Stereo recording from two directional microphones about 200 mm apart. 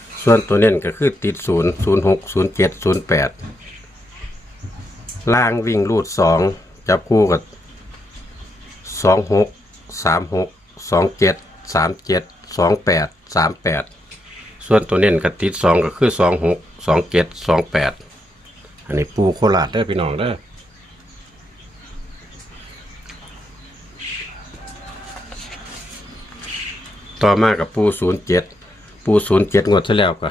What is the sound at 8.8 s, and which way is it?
Speech, 15° left (ahead or behind).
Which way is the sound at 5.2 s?
15° left (ahead or behind).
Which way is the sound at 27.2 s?
Centre (ahead or behind).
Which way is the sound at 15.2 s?
5° right (ahead or behind).